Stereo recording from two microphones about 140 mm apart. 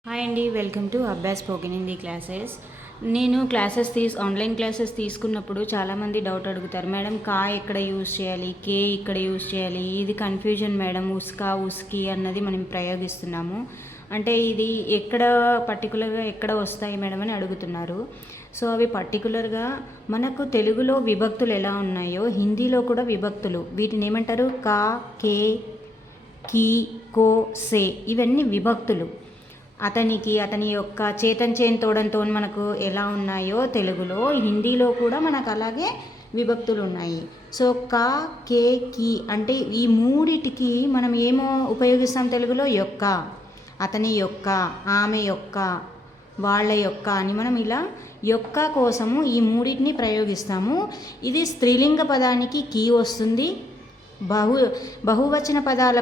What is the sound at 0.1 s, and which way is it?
A woman's voice, 10° right (ahead or behind).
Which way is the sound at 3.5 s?
10° left (ahead or behind).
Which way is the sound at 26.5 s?
20° left (ahead or behind).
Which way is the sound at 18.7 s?
20° left (ahead or behind).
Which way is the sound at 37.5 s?
25° left (ahead or behind).